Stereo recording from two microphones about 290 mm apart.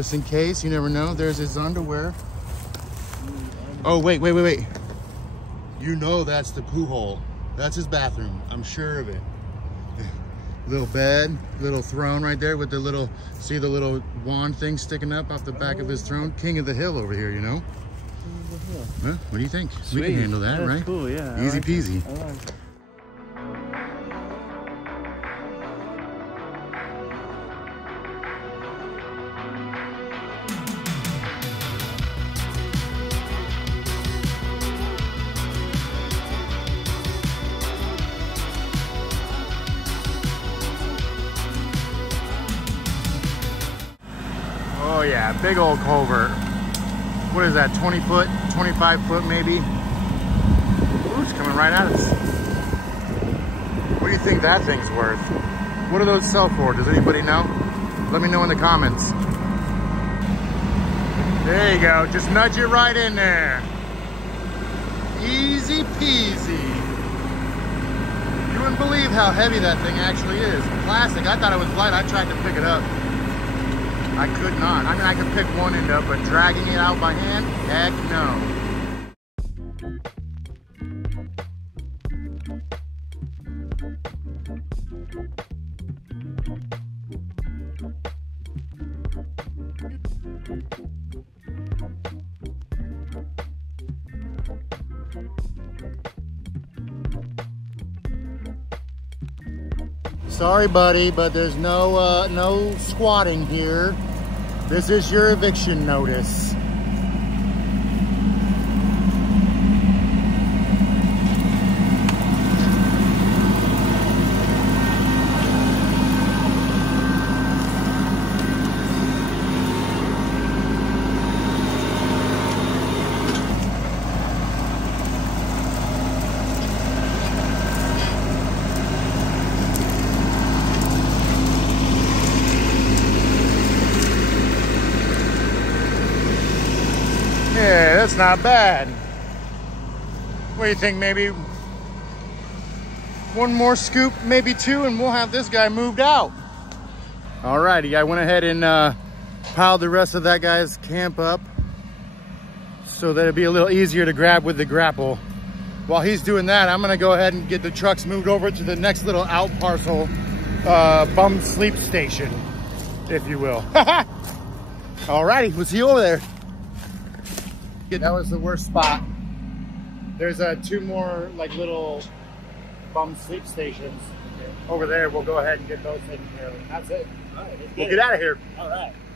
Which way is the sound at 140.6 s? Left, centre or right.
Centre.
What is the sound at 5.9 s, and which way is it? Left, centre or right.
Speech, centre.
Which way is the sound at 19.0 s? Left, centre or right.
Centre.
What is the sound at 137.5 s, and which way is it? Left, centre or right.
Vehicle, centre.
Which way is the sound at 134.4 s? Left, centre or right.
Left.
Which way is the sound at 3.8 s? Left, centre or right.
Centre.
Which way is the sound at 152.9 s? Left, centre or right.
Centre.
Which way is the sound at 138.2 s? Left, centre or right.
Centre.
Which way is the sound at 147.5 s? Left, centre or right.
Centre.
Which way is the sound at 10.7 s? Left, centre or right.
Centre.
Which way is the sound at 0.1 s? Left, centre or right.
Centre.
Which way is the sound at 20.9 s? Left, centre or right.
Centre.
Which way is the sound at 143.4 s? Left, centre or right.
Centre.